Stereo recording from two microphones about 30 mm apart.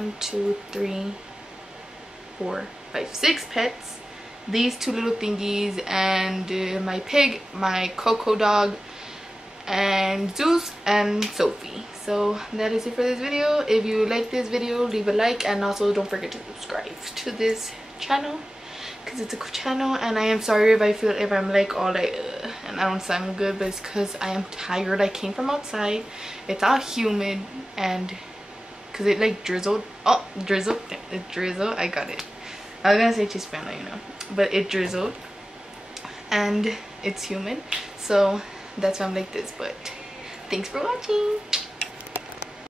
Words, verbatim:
One, two, three, four, five, six pets. These two little thingies, and uh, my pig, my Coco dog, and Zeus and Sophie. So that is it for this video. If you like this video, leave a like, and also don't forget to subscribe to this channel because it's a cool channel. And I am sorry if I feel if I'm like all like uh, and I don't sound good, but it's because I am tired. I came from outside, it's all humid, and because it like drizzled. Oh, drizzled, it drizzled. I got it. I was gonna say Chispano, you know, but it drizzled and it's humid, so that's why I'm like this. But thanks for watching.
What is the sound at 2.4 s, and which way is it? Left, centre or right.
Speech, centre.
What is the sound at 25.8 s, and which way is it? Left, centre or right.
Speech, right.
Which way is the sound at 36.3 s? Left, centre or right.
Centre.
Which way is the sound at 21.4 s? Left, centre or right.
Centre.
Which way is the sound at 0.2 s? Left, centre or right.
Centre.